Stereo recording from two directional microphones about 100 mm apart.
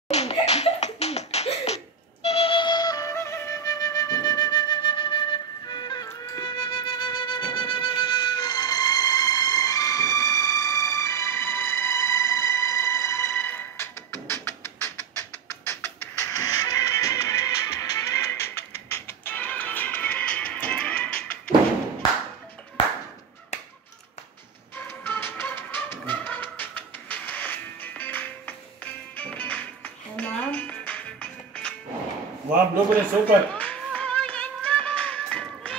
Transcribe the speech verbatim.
Wow, blueberry super.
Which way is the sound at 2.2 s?
75° left (ahead or behind).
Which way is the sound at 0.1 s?
90° left.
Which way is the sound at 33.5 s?
10° left (ahead or behind).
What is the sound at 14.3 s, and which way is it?
Music, 25° left (ahead or behind).